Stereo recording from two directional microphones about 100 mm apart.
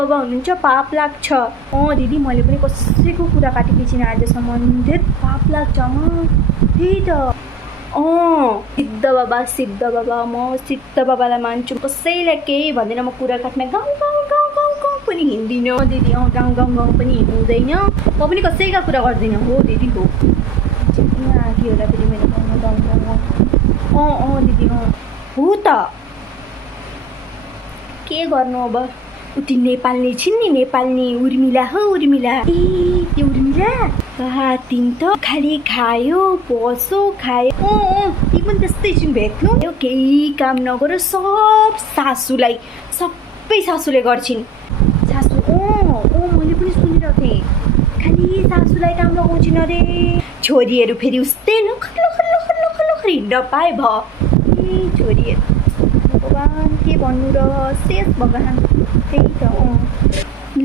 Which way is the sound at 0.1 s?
10° right (ahead or behind).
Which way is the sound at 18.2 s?
15° right (ahead or behind).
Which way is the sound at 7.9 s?
15° right (ahead or behind).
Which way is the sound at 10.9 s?
Centre (ahead or behind).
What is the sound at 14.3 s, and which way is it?
Music, 15° right (ahead or behind).